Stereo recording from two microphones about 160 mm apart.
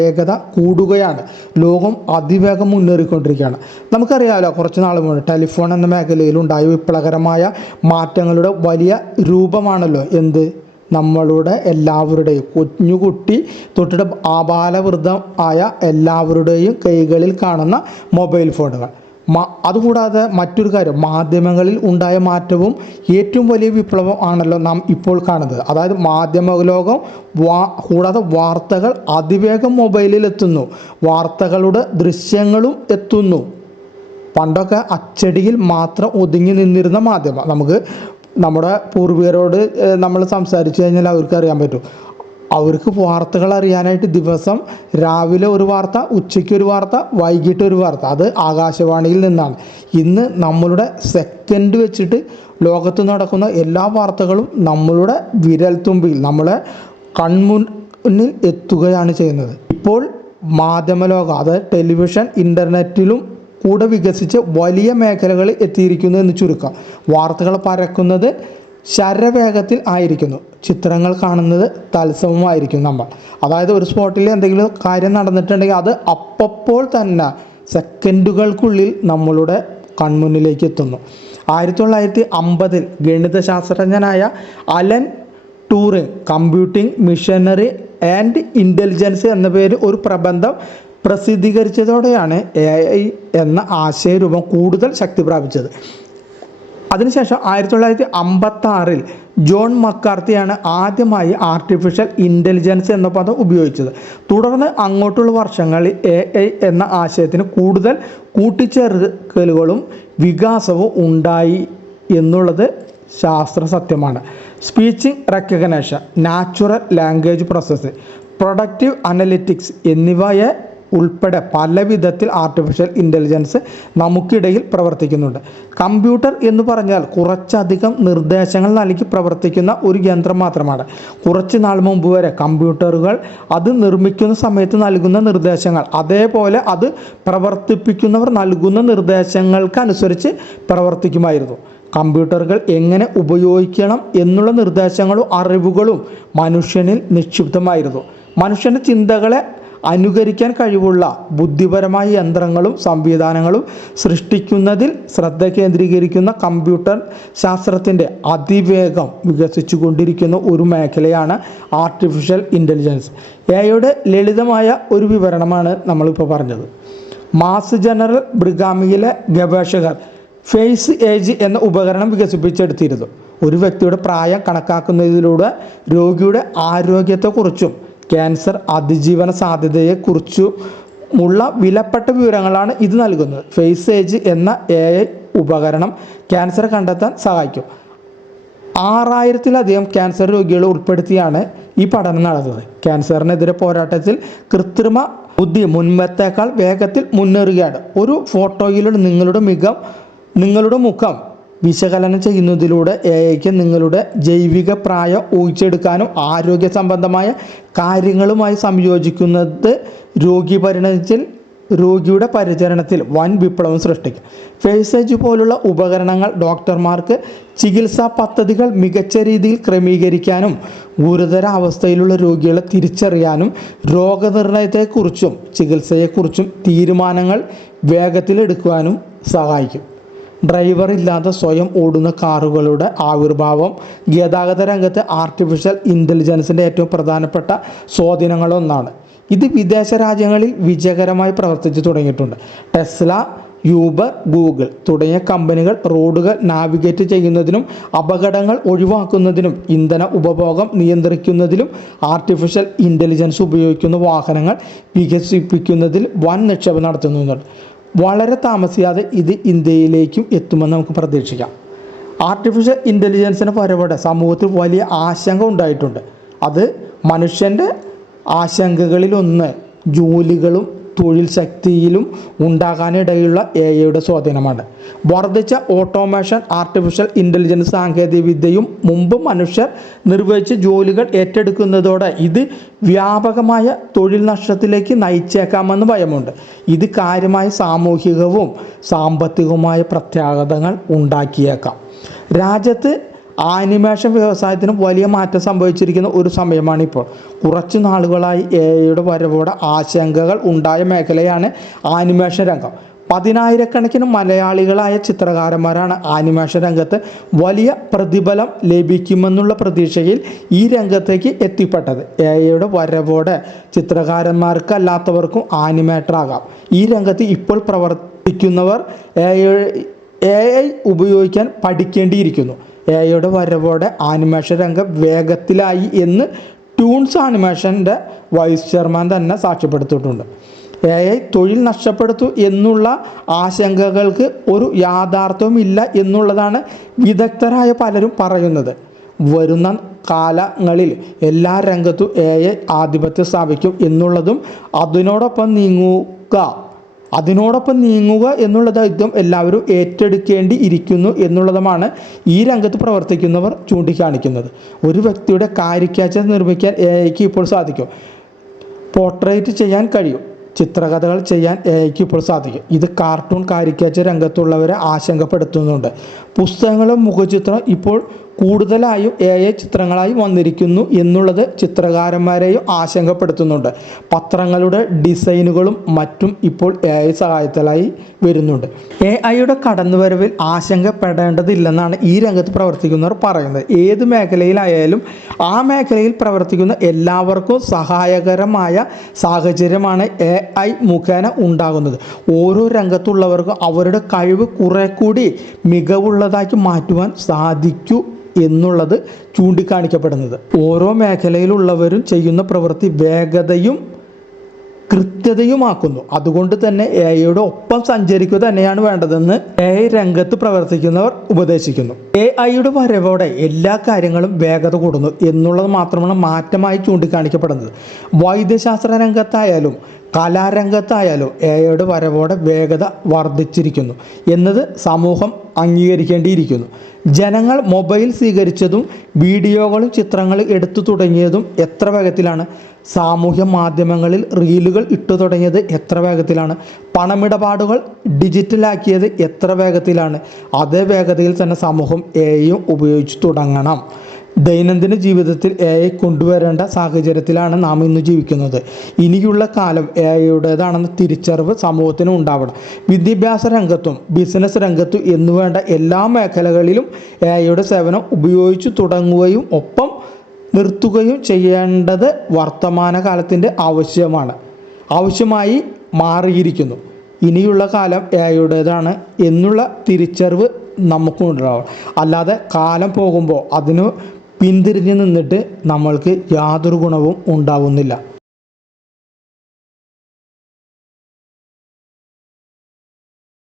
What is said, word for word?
വേഗത കൂടുകയാണ്. ലോകം അതിവേഗം മുന്നേറിക്കൊണ്ടിരിക്കുകയാണ്. നമുക്കറിയാമല്ലോ, കുറച്ച് നാൾ മുന്നേ ടെലിഫോൺ എന്ന മേഖലയിൽ ഉണ്ടായ വിപ്ലവകരമായ മാറ്റങ്ങളുടെ വലിയ രൂപമാണല്ലോ എന്ത് നമ്മളുടെ എല്ലാവരുടെയും കുഞ്ഞുകുട്ടി തൊട്ടിട്ട് ആബാലവൃദ്ധം ആയ എല്ലാവരുടെയും കൈകളിൽ കാണുന്ന മൊബൈൽ ഫോണുകൾ. മാ അതുകൂടാതെ മറ്റൊരു കാര്യം, മാധ്യമങ്ങളിൽ ഉണ്ടായ മാറ്റവും ഏറ്റവും വലിയ വിപ്ലവം ആണല്ലോ നാം ഇപ്പോൾ കാണുന്നത്. അതായത് മാധ്യമ ലോകം വാ കൂടാതെ വാർത്തകൾ അതിവേഗം മൊബൈലിൽ എത്തുന്നു, വാർത്തകളുടെ ദൃശ്യങ്ങളും എത്തുന്നു. പണ്ടൊക്കെ അച്ചടിയിൽ മാത്രം ഒതുങ്ങി നിന്നിരുന്ന മാധ്യമം, നമുക്ക് നമ്മുടെ പൂർവികരോട് നമ്മൾ സംസാരിച്ചു കഴിഞ്ഞാൽ അവർക്ക് അറിയാൻ പറ്റും. അവർക്ക് വാർത്തകൾ അറിയാനായിട്ട് ദിവസം രാവിലെ ഒരു വാർത്ത, ഉച്ചയ്ക്ക് ഒരു വാർത്ത, വൈകിട്ട് ഒരു വാർത്ത, അത് ആകാശവാണിയിൽ നിന്നാണ്. ഇന്ന് നമ്മളുടെ സെക്കൻഡ് വെച്ചിട്ട് ലോകത്ത് നടക്കുന്ന എല്ലാ വാർത്തകളും നമ്മളുടെ വിരൽത്തുമ്പിൽ നമ്മളെ കൺമുന്നിൽ എത്തുകയാണ് ചെയ്യുന്നത്. ഇപ്പോൾ മാധ്യമലോകം, അതായത് ടെലിവിഷൻ, ഇൻ്റർനെറ്റിലും കൂടെ വികസിച്ച് വലിയ മേഖലകളിൽ എത്തിയിരിക്കുന്നു എന്ന് ചുരുക്കം. വാർത്തകൾ പരക്കുന്നത് ശരവേഗത്തിൽ ആയിരിക്കുന്നു, ചിത്രങ്ങൾ കാണുന്നത് തത്സമമായിരിക്കും നമ്മൾ. അതായത് ഒരു സ്പോട്ടിൽ എന്തെങ്കിലും കാര്യം നടന്നിട്ടുണ്ടെങ്കിൽ അത് അപ്പോൾ തന്നെ സെക്കൻഡുകൾക്കുള്ളിൽ നമ്മളുടെ കൺമുന്നിലേക്ക് എത്തുന്നു. ആയിരത്തി തൊള്ളായിരത്തി അമ്പതിൽ ഗണിതശാസ്ത്രജ്ഞനായ Allen Turing computing missionary and intelligence എന്ന പേര് ഒരു പ്രബന്ധം പ്രസിദ്ധീകരിച്ചതോടെയാണ് എ ഐ എന്ന ആശയരൂപം കൂടുതൽ ശക്തി പ്രാപിച്ചത്. അതിനുശേഷം ആയിരത്തി തൊള്ളായിരത്തി അമ്പത്തി ആറിൽ ജോൺ മക്കാർത്തിയാണ് ആദ്യമായി ആർട്ടിഫിഷ്യൽ ഇൻ്റലിജൻസ് എന്ന പദം ഉപയോഗിച്ചത്. തുടർന്ന് അങ്ങോട്ടുള്ള വർഷങ്ങളിൽ എ ഐ എന്ന ആശയത്തിന് കൂടുതൽ കൂട്ടിച്ചേർക്കലുകളും വികാസവും ഉണ്ടായി എന്നുള്ളത് ശാസ്ത്ര സത്യമാണ്. സ്പീച്ചിങ് recognition, natural language processing, productive analytics എന്നിവയെ ഉൾപ്പെടെ പല വിധത്തിൽ ആർട്ടിഫിഷ്യൽ ഇൻ്റലിജൻസ് നമുക്കിടയിൽ പ്രവർത്തിക്കുന്നുണ്ട്. കമ്പ്യൂട്ടർ എന്ന് പറഞ്ഞാൽ കുറച്ചധികം നിർദ്ദേശങ്ങൾ നൽകി പ്രവർത്തിക്കുന്ന ഒരു യന്ത്രം മാത്രമാണ്. കുറച്ച് നാൾ മുമ്പ് വരെ കമ്പ്യൂട്ടറുകൾ അത് നിർമ്മിക്കുന്ന സമയത്ത് നൽകുന്ന നിർദ്ദേശങ്ങൾ അതേപോലെ അത് പ്രവർത്തിപ്പിക്കുന്നവർ നൽകുന്ന നിർദ്ദേശങ്ങൾക്കനുസരിച്ച് പ്രവർത്തിക്കുമായിരുന്നു. കമ്പ്യൂട്ടറുകൾ എങ്ങനെ ഉപയോഗിക്കണം എന്നുള്ള നിർദ്ദേശങ്ങളും അറിവുകളും മനുഷ്യനിൽ നിക്ഷിപ്തമായിരുന്നു. മനുഷ്യൻ്റെ ചിന്തകളെ അനുകരിക്കാൻ കഴിവുള്ള ബുദ്ധിപരമായ യന്ത്രങ്ങളും സംവിധാനങ്ങളും സൃഷ്ടിക്കുന്നതിൽ ശ്രദ്ധ കേന്ദ്രീകരിക്കുന്ന കമ്പ്യൂട്ടർ ശാസ്ത്രത്തിൻ്റെ അതിവേഗം വികസിച്ചു കൊണ്ടിരിക്കുന്ന ഒരു മേഖലയാണ് ആർട്ടിഫിഷ്യൽ ഇൻ്റലിജൻസ്. എയുടെ ലളിതമായ ഒരു വിവരണമാണ് നമ്മളിപ്പോൾ പറഞ്ഞത്. മാസ് ജനറൽ ബ്രിഗാമിയിലെ ഗവേഷകർ ഫേസ് ഏജ് എന്ന ഉപകരണം വികസിപ്പിച്ചെടുത്തിരുന്നു. ഒരു വ്യക്തിയുടെ പ്രായം കണക്കാക്കുന്നതിലൂടെ രോഗിയുടെ ആരോഗ്യത്തെക്കുറിച്ചും ക്യാൻസർ അതിജീവന സാധ്യതയെക്കുറിച്ചുമുള്ള വിലപ്പെട്ട വിവരങ്ങളാണ് ഇത് നൽകുന്നത്. ഫേസ് ഏജ് എന്ന എ ഐ ഉപകരണം ക്യാൻസർ കണ്ടെത്താൻ സഹായിക്കും. ആറായിരത്തിലധികം ക്യാൻസർ രോഗികളെ ഉൾപ്പെടുത്തിയാണ് ഈ പഠനം നടന്നത്. ക്യാൻസറിനെതിരെ പോരാട്ടത്തിൽ കൃത്രിമ ബുദ്ധി മുൻപത്തേക്കാൾ വേഗത്തിൽ മുന്നേറുകയാണ്. ഒരു ഫോട്ടോയിലൂടെ നിങ്ങളുടെ മികം നിങ്ങളുടെ മുഖം വിശകലനം ചെയ്യുന്നതിലൂടെ എ ഐക്ക് നിങ്ങളുടെ ജൈവിക പ്രായം ഊഹിച്ചെടുക്കാനും ആരോഗ്യ സംബന്ധമായ കാര്യങ്ങളുമായി സംയോജിക്കുന്നത് രോഗി പരിണത്തിൽ രോഗിയുടെ പരിചരണത്തിൽ വൻ വിപ്ലവം സൃഷ്ടിക്കും. ഫേസേജ് പോലുള്ള ഉപകരണങ്ങൾ ഡോക്ടർമാർക്ക് ചികിത്സാ പദ്ധതികൾ മികച്ച രീതിയിൽ ക്രമീകരിക്കാനും ഗുരുതര അവസ്ഥയിലുള്ള രോഗികളെ തിരിച്ചറിയാനും രോഗനിർണയത്തെക്കുറിച്ചും ചികിത്സയെക്കുറിച്ചും തീരുമാനങ്ങൾ വേഗത്തിലെടുക്കുവാനും സഹായിക്കും. ഡ്രൈവർ ഇല്ലാതെ സ്വയം ഓടുന്ന കാറുകളുടെ ആവിർഭാവം ഗതാഗത രംഗത്ത് ആർട്ടിഫിഷ്യൽ ഇൻ്റലിജൻസിൻ്റെ ഏറ്റവും പ്രധാനപ്പെട്ട സ്വാധീനങ്ങളൊന്നാണ്. ഇത് വിദേശ രാജ്യങ്ങളിൽ വിജയകരമായി പ്രവർത്തിച്ചു തുടങ്ങിയിട്ടുണ്ട്. ടെസ്ല, യൂബർ, ഗൂഗിൾ തുടങ്ങിയ കമ്പനികൾ റോഡുകൾ നാവിഗേറ്റ് ചെയ്യുന്നതിനും അപകടങ്ങൾ ഒഴിവാക്കുന്നതിനും ഇന്ധന ഉപഭോഗം നിയന്ത്രിക്കുന്നതിലും ആർട്ടിഫിഷ്യൽ ഇൻ്റലിജൻസ് ഉപയോഗിക്കുന്ന വാഹനങ്ങൾ വികസിപ്പിക്കുന്നതിൽ വൻ നിക്ഷേപം നടത്തുന്നുണ്ട്. വളരെ താമസിയാതെ ഇത് ഇന്ത്യയിലേക്കും എത്തുമെന്ന് നമുക്ക് പ്രതീക്ഷിക്കാം. ആർട്ടിഫിഷ്യൽ ഇൻ്റലിജൻസിനെ പരമായിട്ട് സമൂഹത്തിൽ വലിയ ആശങ്ക ഉണ്ടായിട്ടുണ്ട്. അത് മനുഷ്യൻ്റെ ആശങ്കകളിലൊന്ന് ജോലികളും തൊഴിൽ ശക്തിയിലും ഉണ്ടാകാനിടയുള്ള എ ഐയുടെ സ്വാധീനമാണ്. വർദ്ധിച്ച ഓട്ടോമേഷൻ, ആർട്ടിഫിഷ്യൽ ഇൻ്റലിജൻസ് സാങ്കേതികവിദ്യയും മുമ്പ് മനുഷ്യർ നിർവഹിച്ച ജോലികൾ ഏറ്റെടുക്കുന്നതോടെ ഇത് വ്യാപകമായ തൊഴിൽ നഷ്ടത്തിലേക്ക് നയിച്ചേക്കാമെന്ന് ഭയമുണ്ട്. ഇത് കാര്യമായ സാമൂഹികവും സാമ്പത്തികവുമായ പ്രത്യാഘാതങ്ങൾ ഉണ്ടാക്കിയേക്കാം. രാജ്യത്ത് ആനിമേഷൻ വ്യവസായത്തിന് വലിയ മാറ്റം സംഭവിച്ചിരിക്കുന്ന ഒരു സമയമാണിപ്പോൾ. കുറച്ച് നാളുകളായി എ ഐയുടെ വരവോടെ ആശങ്കകൾ ഉണ്ടായ മേഖലയാണ് ആനിമേഷൻ രംഗം. പതിനായിരക്കണക്കിന് മലയാളികളായ ചിത്രകാരന്മാരാണ് ആനിമേഷൻ രംഗത്ത് വലിയ പ്രതിഫലം ലഭിക്കുമെന്നുള്ള പ്രതീക്ഷയിൽ ഈ രംഗത്തേക്ക് എത്തിപ്പെട്ടത്. എ ഐയുടെ വരവോടെ ചിത്രകാരന്മാർക്കല്ലാത്തവർക്കും ആനിമേറ്ററാകാം. ഈ രംഗത്ത് ഇപ്പോൾ പ്രവർത്തിക്കുന്നവർ എ ഐ ഉപയോഗിക്കാൻ പഠിക്കേണ്ടിയിരിക്കുന്നു. എ ഐയുടെ വരവോടെ ആനിമേഷൻ രംഗം വേഗത്തിലായി എന്ന് ടൂൺസ് ആനിമേഷൻ്റെ വൈസ് ചെയർമാൻ തന്നെ സാക്ഷ്യപ്പെടുത്തിയിട്ടുണ്ട്. എ ഐ തൊഴിൽ നഷ്ടപ്പെടുത്തു എന്നുള്ള ആശങ്കകൾക്ക് ഒരു യാഥാർത്ഥ്യവുമില്ല എന്നുള്ളതാണ് വിദഗ്ധരായ പലരും പറയുന്നത്. വരുന്ന കാലങ്ങളിൽ എല്ലാ രംഗത്തും എ ഐ ആധിപത്യം സ്ഥാപിക്കും എന്നുള്ളതും അതിനോടൊപ്പം നീങ്ങുക അതിനോടൊപ്പം നീങ്ങുക എന്നുള്ള ദൗത്യം എല്ലാവരും ഏറ്റെടുക്കേണ്ടി ഇരിക്കുന്നു എന്നുള്ളതുമാണ് ഈ രംഗത്ത് പ്രവർത്തിക്കുന്നവർ ചൂണ്ടിക്കാണിക്കുന്നത്. ഒരു വ്യക്തിയുടെ കാരിക്കേച്ചർ നിർമ്മിക്കാൻ എ ഐക്ക് ഇപ്പോൾ സാധിക്കും. പോർട്രേറ്റ് ചെയ്യാൻ കഴിയും. ചിത്രകഥകൾ ചെയ്യാൻ എ ഐക്ക് ഇപ്പോൾ സാധിക്കും. ഇത് കാർട്ടൂൺ കാരിക്കേച്ചർ രംഗത്തുള്ളവരെ ആശങ്കപ്പെടുത്തുന്നുണ്ട്. പുസ്തകങ്ങളും മുഖചിത്രം ഇപ്പോൾ കൂടുതലായും എ ഐ ചിത്രങ്ങളായി വന്നിരിക്കുന്നു എന്നുള്ളത് ചിത്രകാരന്മാരെയും ആശങ്കപ്പെടുത്തുന്നുണ്ട്. പത്രങ്ങളുടെ ഡിസൈനുകളും മറ്റും ഇപ്പോൾ എ ഐ സഹായത്തിലായി വരുന്നുണ്ട്. എ ഐയുടെ കടന്നുവരവിൽ ആശങ്കപ്പെടേണ്ടതില്ലെന്നാണ് ഈ രംഗത്ത് പ്രവർത്തിക്കുന്നവർ പറയുന്നത്. ഏത് മേഖലയിലായാലും ആ മേഖലയിൽ പ്രവർത്തിക്കുന്ന എല്ലാവർക്കും സഹായകരമായ സാഹചര്യമാണ് എ ഐ മുഖേന ഉണ്ടാകുന്നത്. ഓരോ രംഗത്തുള്ളവർക്കും അവരുടെ കഴിവ് കുറെ കൂടി മികവുള്ളതാക്കി മാറ്റുവാൻ സാധിക്കൂ എന്നുള്ളത് ചൂണ്ടിക്കാണിക്കപ്പെടുന്നത്. ഓരോ മേഖലയിലുള്ളവരും ചെയ്യുന്ന പ്രവൃത്തി വേഗതയും കൃത്യതയുമാക്കുന്നു. അതുകൊണ്ട് തന്നെ എ ഐയുടെ ഒപ്പം സഞ്ചരിക്കുക തന്നെയാണ് വേണ്ടതെന്ന് എ ഐ രംഗത്ത് പ്രവർത്തിക്കുന്നവർ ഉപദേശിക്കുന്നു. എ ഐയുടെ വരവോടെ എല്ലാ കാര്യങ്ങളും വേഗത കൂടുന്നു എന്നുള്ളത് മാത്രമാണ് മാറ്റമായി ചൂണ്ടിക്കാണിക്കപ്പെടുന്നത്. വൈദ്യശാസ്ത്ര രംഗത്തായാലും കലാരംഗത്തായാലും എ ഐയുടെ വരവോടെ വേഗത വർദ്ധിച്ചിരിക്കുന്നു എന്നത് സമൂഹം അംഗീകരിക്കേണ്ടിയിരിക്കുന്നു. ജനങ്ങൾ മൊബൈൽ സ്വീകരിച്ചതും വീഡിയോകളും ചിത്രങ്ങളും എടുത്തു തുടങ്ങിയതും എത്ര വേഗത്തിലാണ്. സാമൂഹ്യ മാധ്യമങ്ങളിൽ റീലുകൾ ഇട്ടു തുടങ്ങിയത് എത്ര വേഗത്തിലാണ്. പണമിടപാടുകൾ ഡിജിറ്റലാക്കിയത് എത്ര വേഗത്തിലാണ്. അതേ വേഗതയിൽ തന്നെ സമൂഹം എ ഐയും ഉപയോഗിച്ചു തുടങ്ങണം. ദൈനംദിന ജീവിതത്തിൽ എ ഐ കൊണ്ടുവരേണ്ട സാഹചര്യത്തിലാണ് നാം ഇന്ന് ജീവിക്കുന്നത്. ഇനിയുള്ള കാലം എ ഐയുടേതാണെന്ന തിരിച്ചറിവ് സമൂഹത്തിന് ഉണ്ടാവണം. വിദ്യാഭ്യാസ രംഗത്തും ബിസിനസ് രംഗത്തും എന്നുവേണ്ട എല്ലാ മേഖലകളിലും എ ഐയുടെ സേവനം ഉപയോഗിച്ചു തുടങ്ങുകയും ഒപ്പം നിർത്തുകയും ചെയ്യേണ്ടത് വർത്തമാനകാലത്തിൻ്റെ ആവശ്യമാണ് ആവശ്യമായി മാറിയിരിക്കുന്നു. ഇനിയുള്ള കാലം എ ഐയുടേതാണ് എന്നുള്ള തിരിച്ചറിവ് നമുക്കും ഉണ്ടാവണം. അല്ലാതെ കാലം പോകുമ്പോൾ അതിന് പിന്തിരിഞ്ഞ് നിന്നിട്ട് നമ്മൾക്ക് യാതൊരു ഗുണവും ഉണ്ടാവുന്നില്ല.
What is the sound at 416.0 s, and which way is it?
A man's voice, 30° left (ahead or behind).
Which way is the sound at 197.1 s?
30° left (ahead or behind).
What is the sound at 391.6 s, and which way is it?
Speech, 25° left (ahead or behind).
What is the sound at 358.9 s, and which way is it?
A man's voice, 25° left (ahead or behind).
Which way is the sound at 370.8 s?
30° left (ahead or behind).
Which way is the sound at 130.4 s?
15° left (ahead or behind).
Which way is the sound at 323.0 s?
20° left (ahead or behind).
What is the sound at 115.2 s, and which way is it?
A man's voice, 10° left (ahead or behind).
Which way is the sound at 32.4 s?
35° left (ahead or behind).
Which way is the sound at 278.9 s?
30° left (ahead or behind).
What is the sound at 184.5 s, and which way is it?
A man's voice, 15° left (ahead or behind).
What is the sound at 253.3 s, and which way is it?
A man's voice, 30° left (ahead or behind).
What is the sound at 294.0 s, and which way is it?
A man's voice, 20° left (ahead or behind).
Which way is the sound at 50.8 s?
25° left (ahead or behind).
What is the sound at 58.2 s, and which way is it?
A man's voice, 20° left (ahead or behind).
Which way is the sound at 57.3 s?
30° left (ahead or behind).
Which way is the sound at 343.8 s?
25° left (ahead or behind).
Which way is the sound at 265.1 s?
20° left (ahead or behind).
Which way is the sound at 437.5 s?
25° left (ahead or behind).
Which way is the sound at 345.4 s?
20° left (ahead or behind).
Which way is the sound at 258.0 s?
30° left (ahead or behind).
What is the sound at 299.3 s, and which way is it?
A man's voice, 30° left (ahead or behind).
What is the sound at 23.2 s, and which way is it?
A man's voice, 30° left (ahead or behind).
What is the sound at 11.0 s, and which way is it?
Speech, 35° left (ahead or behind).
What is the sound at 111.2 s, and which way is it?
Speech, 15° left (ahead or behind).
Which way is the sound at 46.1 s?
25° left (ahead or behind).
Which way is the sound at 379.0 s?
10° left (ahead or behind).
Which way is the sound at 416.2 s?
20° left (ahead or behind).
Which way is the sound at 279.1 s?
20° left (ahead or behind).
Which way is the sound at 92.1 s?
15° left (ahead or behind).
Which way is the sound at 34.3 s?
25° left (ahead or behind).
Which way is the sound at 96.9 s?
15° left (ahead or behind).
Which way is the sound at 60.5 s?
35° left (ahead or behind).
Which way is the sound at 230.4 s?
20° left (ahead or behind).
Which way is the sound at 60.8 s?
25° left (ahead or behind).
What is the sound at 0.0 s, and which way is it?
Speech, 20° left (ahead or behind).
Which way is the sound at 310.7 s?
20° left (ahead or behind).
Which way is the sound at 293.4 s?
45° left (ahead or behind).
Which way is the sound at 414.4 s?
15° left (ahead or behind).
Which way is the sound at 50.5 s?
40° left (ahead or behind).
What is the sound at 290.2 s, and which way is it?
A man's voice, 10° left (ahead or behind).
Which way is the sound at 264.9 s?
45° left (ahead or behind).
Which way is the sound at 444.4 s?
20° left (ahead or behind).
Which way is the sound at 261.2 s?
10° left (ahead or behind).